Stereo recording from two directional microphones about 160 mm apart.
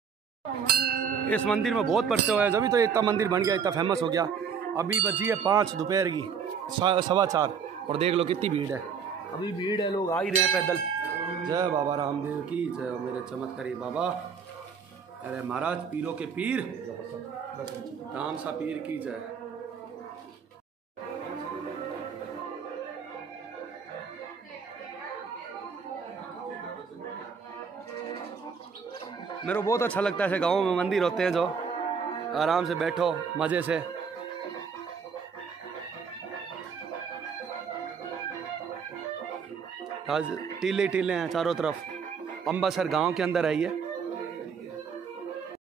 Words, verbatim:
इस मंदिर में बहुत परसे हुआ है, जब तो इतना मंदिर बन गया, इतना फेमस हो गया। अभी बची है पाँच दोपहर की सवा चार और देख लो कितनी भीड़ है। अभी भीड़ है, लोग आ ही रहे हैं पैदल। जय बाबा रामदेव की जय, मेरे चमत्कारी बाबा, अरे महाराज पीरों के पीर राम सा पीर की जय। मेरे को बहुत अच्छा लगता है ऐसे गाँव में मंदिर होते हैं जो आराम से बैठो मज़े से। आज टीले टीले हैं चारों तरफ। अम्बासर गांव के अंदर है ये।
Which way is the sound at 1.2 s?
10° left (ahead or behind).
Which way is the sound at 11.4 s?
25° right (ahead or behind).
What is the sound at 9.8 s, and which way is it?
Speech, 30° left (ahead or behind).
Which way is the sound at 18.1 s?
5° right (ahead or behind).